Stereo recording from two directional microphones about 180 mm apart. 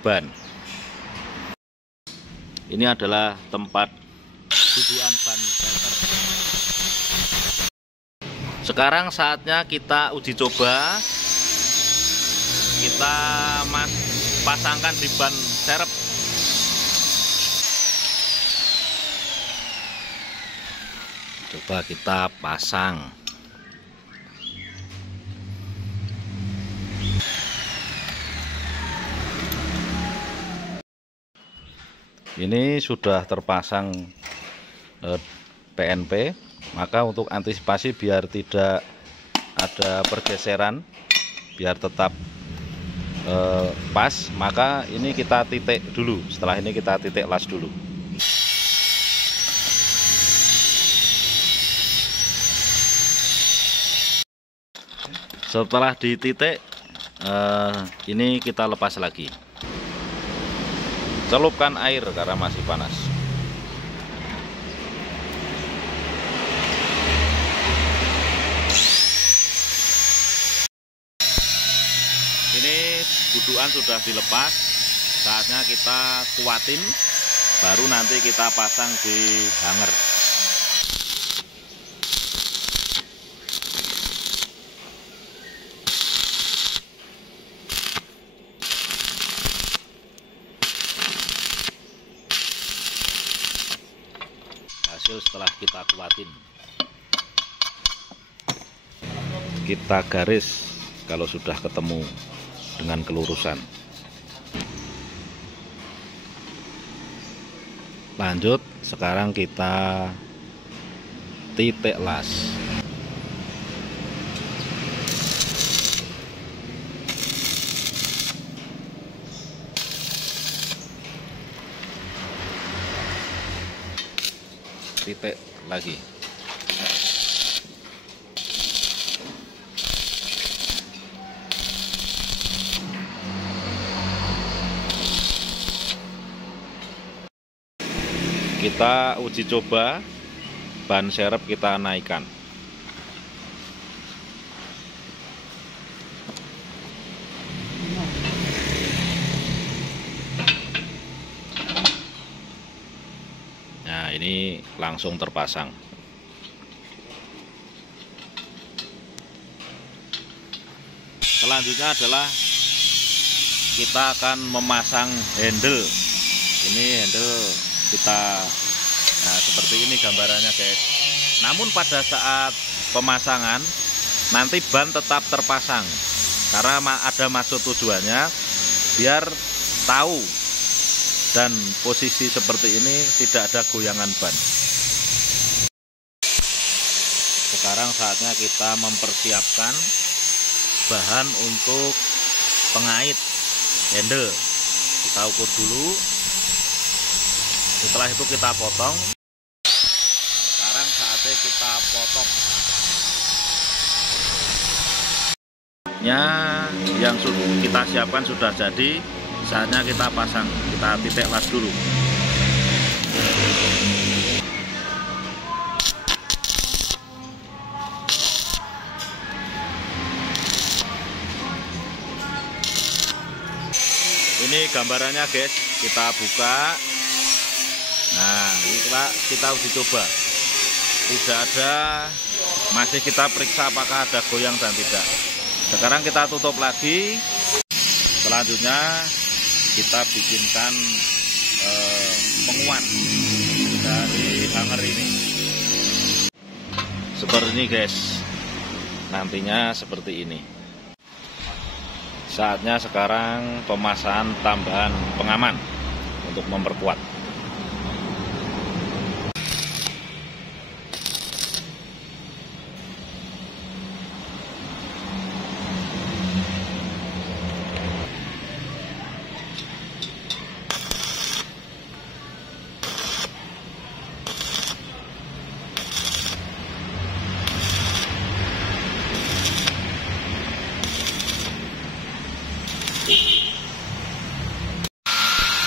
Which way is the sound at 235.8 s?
5° right (ahead or behind).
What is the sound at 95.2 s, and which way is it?
Speech, 5° right (ahead or behind).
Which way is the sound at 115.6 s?
20° right (ahead or behind).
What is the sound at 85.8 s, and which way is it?
Mechanisms, centre (ahead or behind).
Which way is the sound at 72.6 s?
10° right (ahead or behind).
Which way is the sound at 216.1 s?
Centre (ahead or behind).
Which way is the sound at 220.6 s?
Centre (ahead or behind).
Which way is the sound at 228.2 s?
5° left (ahead or behind).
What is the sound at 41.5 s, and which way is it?
Speech, 5° right (ahead or behind).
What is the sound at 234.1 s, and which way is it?
Speech, 5° right (ahead or behind).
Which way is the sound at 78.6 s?
5° right (ahead or behind).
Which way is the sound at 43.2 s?
Centre (ahead or behind).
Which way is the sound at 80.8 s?
Centre (ahead or behind).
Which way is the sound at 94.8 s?
5° right (ahead or behind).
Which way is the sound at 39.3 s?
Centre (ahead or behind).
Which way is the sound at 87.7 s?
Centre (ahead or behind).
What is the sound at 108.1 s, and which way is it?
Speech, 5° right (ahead or behind).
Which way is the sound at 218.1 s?
Centre (ahead or behind).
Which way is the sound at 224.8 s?
Centre (ahead or behind).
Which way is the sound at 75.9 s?
Centre (ahead or behind).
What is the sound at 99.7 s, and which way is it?
Speech, 5° right (ahead or behind).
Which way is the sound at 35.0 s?
5° right (ahead or behind).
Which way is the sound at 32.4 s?
5° right (ahead or behind).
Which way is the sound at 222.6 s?
Centre (ahead or behind).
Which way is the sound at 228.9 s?
5° left (ahead or behind).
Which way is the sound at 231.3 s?
5° right (ahead or behind).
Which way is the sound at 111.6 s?
5° right (ahead or behind).